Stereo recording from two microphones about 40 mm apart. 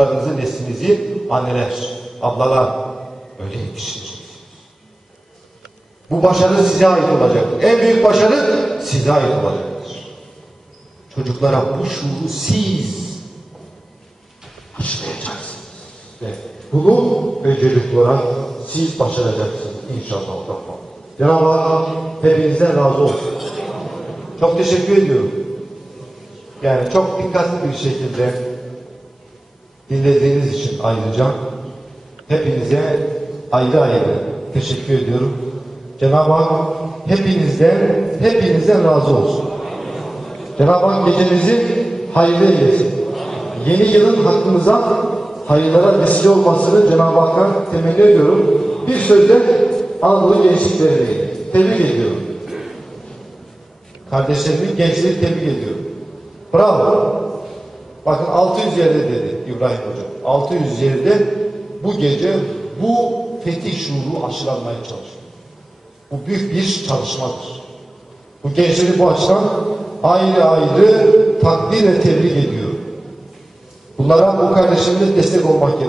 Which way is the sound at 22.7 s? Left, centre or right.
Centre.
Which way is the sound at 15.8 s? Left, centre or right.
Centre.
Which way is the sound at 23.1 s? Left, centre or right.
Centre.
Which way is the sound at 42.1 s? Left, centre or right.
Left.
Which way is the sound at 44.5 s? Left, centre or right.
Left.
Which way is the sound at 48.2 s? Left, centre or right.
Centre.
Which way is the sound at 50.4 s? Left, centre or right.
Left.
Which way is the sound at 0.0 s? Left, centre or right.
Centre.